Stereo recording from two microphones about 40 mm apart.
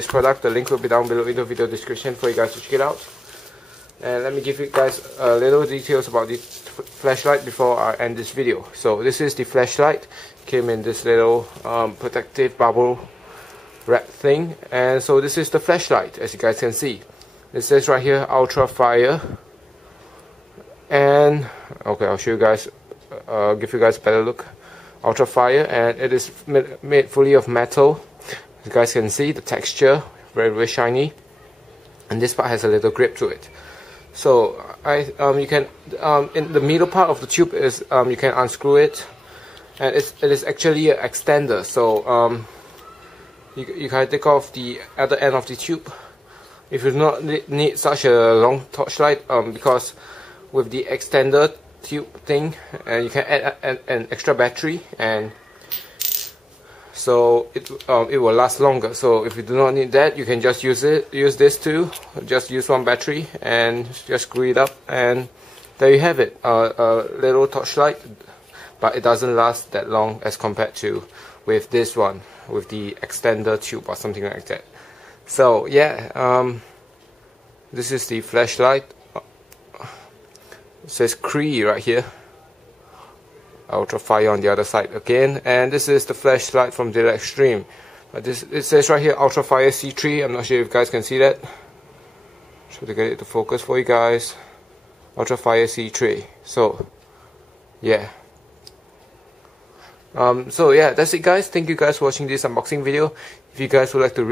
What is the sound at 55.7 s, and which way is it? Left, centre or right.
Ratchet, centre.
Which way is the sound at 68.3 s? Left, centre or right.
Centre.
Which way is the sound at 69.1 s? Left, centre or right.
Right.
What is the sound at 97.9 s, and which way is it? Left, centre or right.
Speech, centre.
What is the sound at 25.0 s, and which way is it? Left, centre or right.
Speech, centre.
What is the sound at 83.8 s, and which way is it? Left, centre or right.
Speech, centre.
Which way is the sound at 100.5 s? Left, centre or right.
Centre.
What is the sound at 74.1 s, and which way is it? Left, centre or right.
Speech, centre.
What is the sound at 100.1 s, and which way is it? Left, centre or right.
Speech, right.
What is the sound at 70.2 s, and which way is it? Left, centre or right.
Speech, centre.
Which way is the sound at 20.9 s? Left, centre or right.
Centre.